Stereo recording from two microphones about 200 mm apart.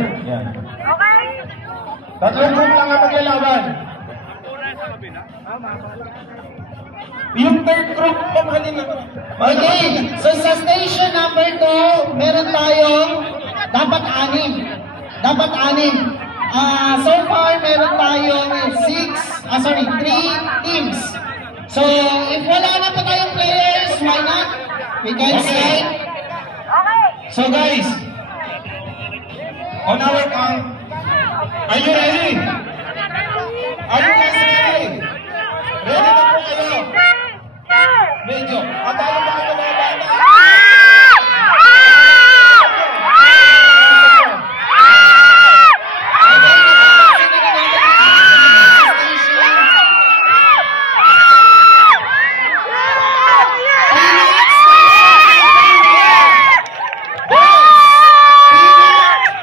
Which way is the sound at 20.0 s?
5° left (ahead or behind).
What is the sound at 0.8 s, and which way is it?
Chatter, 80° left.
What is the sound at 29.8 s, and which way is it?
A man's voice, 5° left (ahead or behind).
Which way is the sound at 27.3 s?
5° left (ahead or behind).